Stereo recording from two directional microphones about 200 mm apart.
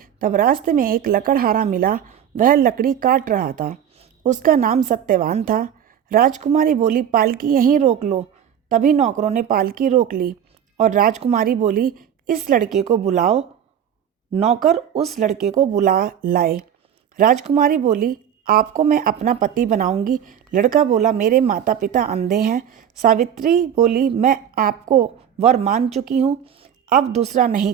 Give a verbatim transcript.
तब रास्ते में एक लकड़हारा मिला। वह लकड़ी काट रहा था। उसका नाम सत्यवान था। राजकुमारी बोली, पालकी यहीं रोक लो। तभी नौकरों ने पालकी रोक ली और राजकुमारी बोली, इस लड़के को बुलाओ। नौकर उस लड़के को बुला लाए। राजकुमारी बोली, आपको मैं अपना पति बनाऊंगी। लड़का बोला, मेरे माता पिता अंधे हैं। सावित्री बोली, मैं आपको वर मान चुकी हूँ, अब दूसरा नहीं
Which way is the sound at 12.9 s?
35° right (ahead or behind).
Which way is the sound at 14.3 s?
30° right (ahead or behind).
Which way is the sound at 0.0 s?
45° right (ahead or behind).